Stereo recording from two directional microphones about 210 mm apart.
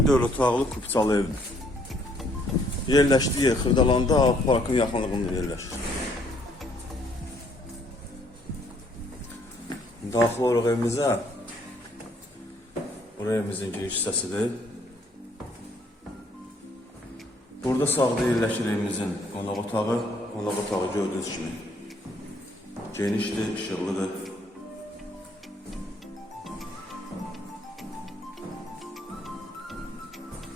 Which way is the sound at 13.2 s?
10° left (ahead or behind).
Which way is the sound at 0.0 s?
5° left (ahead or behind).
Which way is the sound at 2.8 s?
20° left (ahead or behind).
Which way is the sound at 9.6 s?
15° left (ahead or behind).